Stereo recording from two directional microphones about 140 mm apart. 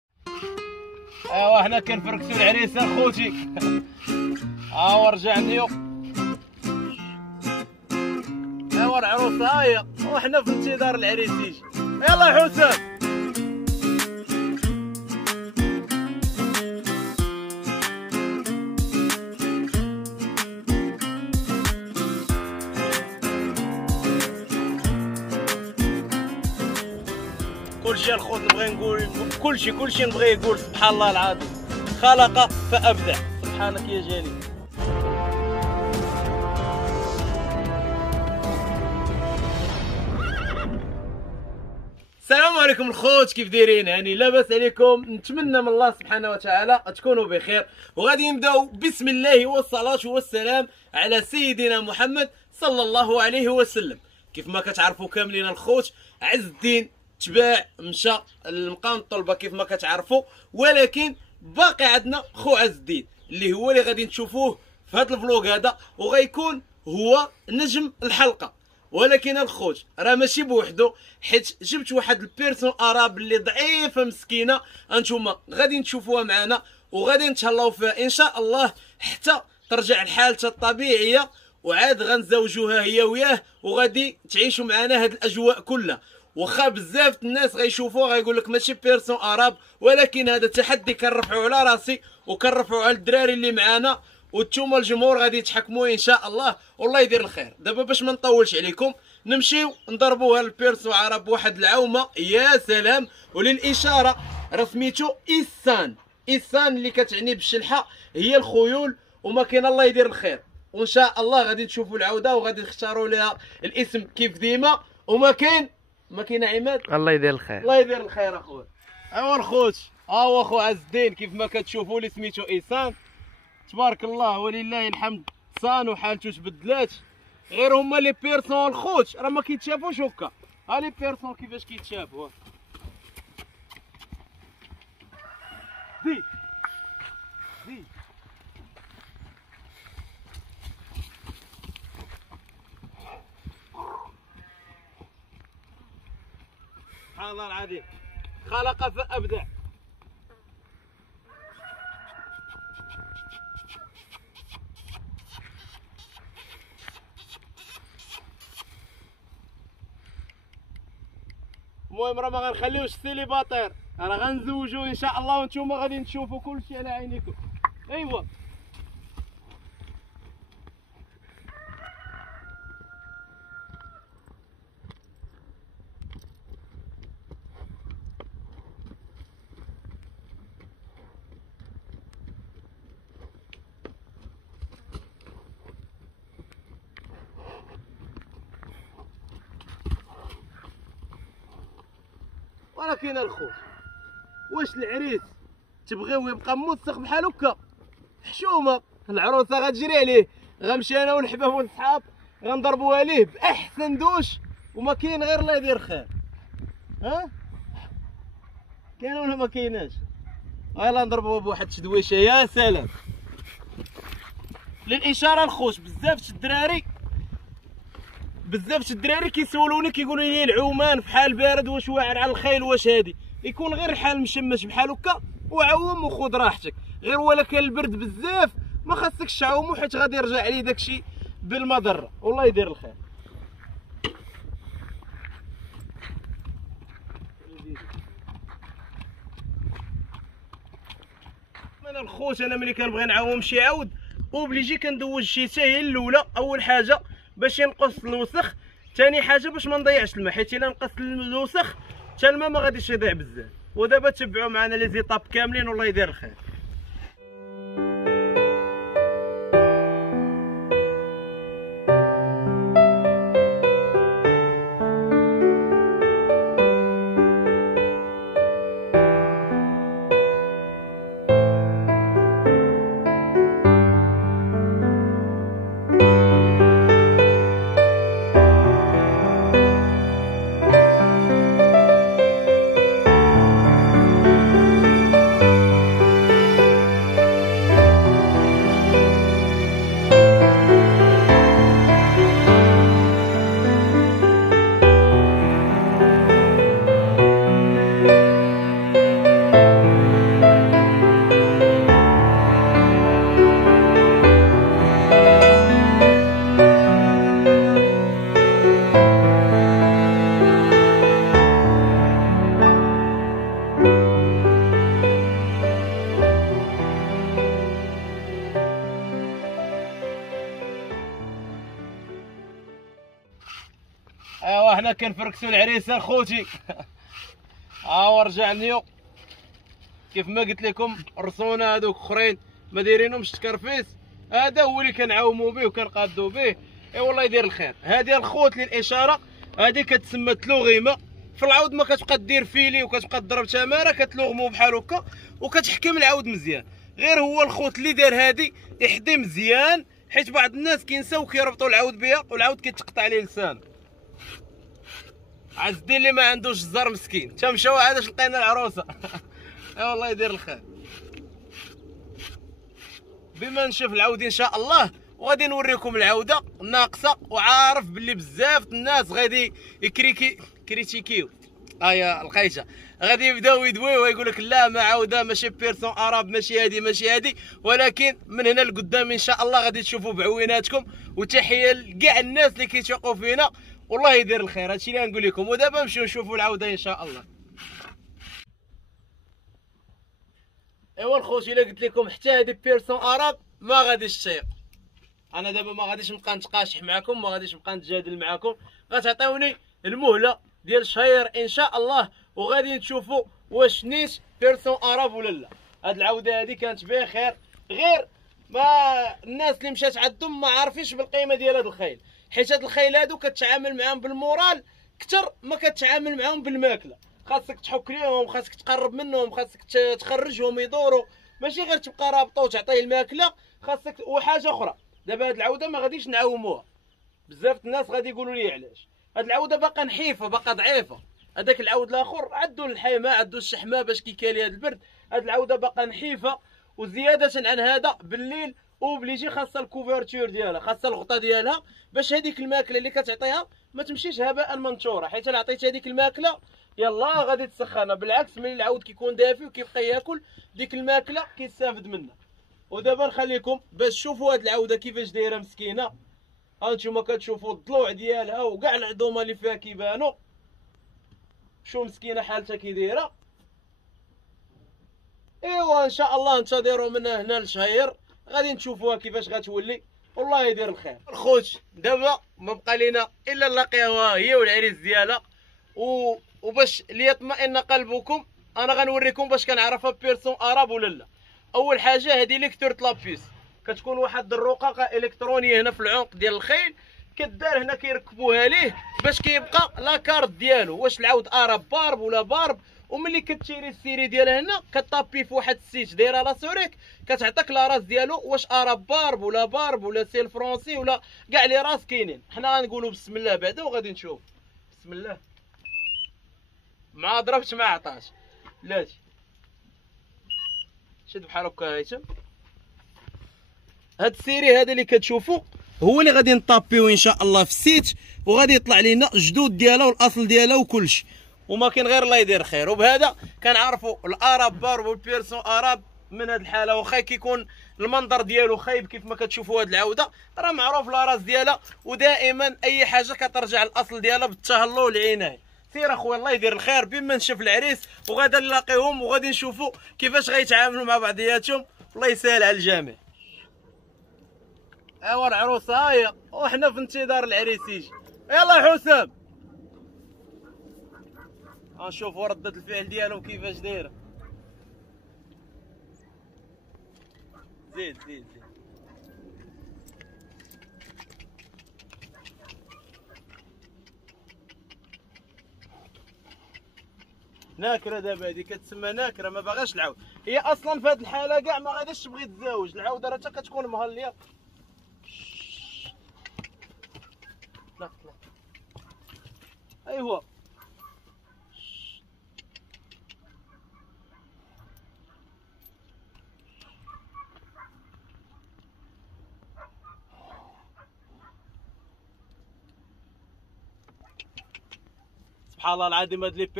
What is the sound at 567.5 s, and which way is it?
Speech, 15° left (ahead or behind).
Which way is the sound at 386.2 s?
10° right (ahead or behind).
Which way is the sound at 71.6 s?
55° right (ahead or behind).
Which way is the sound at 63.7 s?
15° right (ahead or behind).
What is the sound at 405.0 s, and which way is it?
Speech, 20° right (ahead or behind).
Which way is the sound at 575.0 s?
70° right (ahead or behind).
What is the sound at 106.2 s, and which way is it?
A man's voice, 25° right (ahead or behind).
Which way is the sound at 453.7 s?
50° right (ahead or behind).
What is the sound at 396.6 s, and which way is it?
A man's voice, 35° right (ahead or behind).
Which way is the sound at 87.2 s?
15° right (ahead or behind).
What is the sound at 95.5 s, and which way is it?
A man's voice, 10° right (ahead or behind).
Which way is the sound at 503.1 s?
25° right (ahead or behind).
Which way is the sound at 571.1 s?
20° right (ahead or behind).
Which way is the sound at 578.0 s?
15° left (ahead or behind).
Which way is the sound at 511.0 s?
20° right (ahead or behind).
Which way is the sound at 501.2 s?
35° right (ahead or behind).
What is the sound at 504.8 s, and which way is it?
Speech, 5° left (ahead or behind).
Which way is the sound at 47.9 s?
15° right (ahead or behind).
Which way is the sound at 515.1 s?
35° right (ahead or behind).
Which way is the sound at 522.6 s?
35° right (ahead or behind).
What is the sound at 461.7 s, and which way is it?
A man's voice, 45° right (ahead or behind).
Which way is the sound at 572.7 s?
Centre (ahead or behind).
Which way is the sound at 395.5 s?
90° right.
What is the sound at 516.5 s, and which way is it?
Speech, 75° right (ahead or behind).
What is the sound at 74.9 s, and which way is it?
Speech, 15° right (ahead or behind).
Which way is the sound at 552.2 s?
75° right (ahead or behind).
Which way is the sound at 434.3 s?
35° right (ahead or behind).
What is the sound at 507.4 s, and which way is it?
Speech, 25° right (ahead or behind).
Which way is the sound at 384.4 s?
25° right (ahead or behind).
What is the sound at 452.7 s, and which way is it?
A man's voice, 45° right (ahead or behind).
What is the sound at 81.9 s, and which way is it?
A man's voice, 5° right (ahead or behind).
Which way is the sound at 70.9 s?
55° right (ahead or behind).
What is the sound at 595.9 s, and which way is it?
A man's voice, 5° left (ahead or behind).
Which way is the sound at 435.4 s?
30° right (ahead or behind).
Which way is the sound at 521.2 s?
45° right (ahead or behind).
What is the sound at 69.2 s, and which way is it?
Speech, 55° right (ahead or behind).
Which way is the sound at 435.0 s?
20° right (ahead or behind).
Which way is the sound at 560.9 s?
50° right (ahead or behind).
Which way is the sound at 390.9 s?
35° right (ahead or behind).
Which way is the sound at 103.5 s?
55° right (ahead or behind).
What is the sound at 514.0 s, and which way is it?
Speech, 20° right (ahead or behind).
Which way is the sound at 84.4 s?
15° right (ahead or behind).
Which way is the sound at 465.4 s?
45° right (ahead or behind).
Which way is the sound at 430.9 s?
35° right (ahead or behind).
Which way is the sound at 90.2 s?
15° right (ahead or behind).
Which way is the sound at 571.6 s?
5° right (ahead or behind).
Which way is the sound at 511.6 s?
20° right (ahead or behind).